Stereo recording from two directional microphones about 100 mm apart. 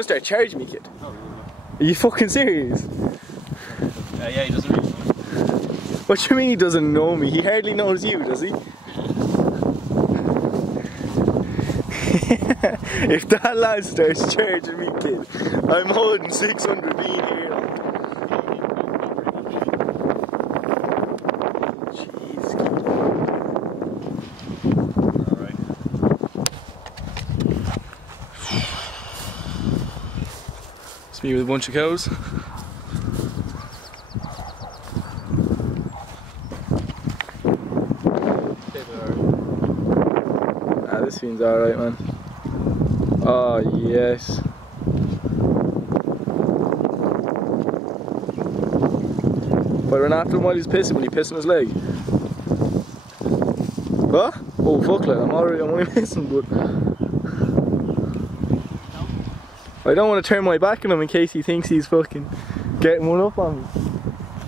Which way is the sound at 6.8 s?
40° left (ahead or behind).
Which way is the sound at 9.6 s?
40° right (ahead or behind).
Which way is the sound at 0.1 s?
20° left (ahead or behind).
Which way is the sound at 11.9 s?
10° left (ahead or behind).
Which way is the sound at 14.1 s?
40° left (ahead or behind).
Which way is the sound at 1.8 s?
25° left (ahead or behind).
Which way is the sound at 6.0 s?
15° left (ahead or behind).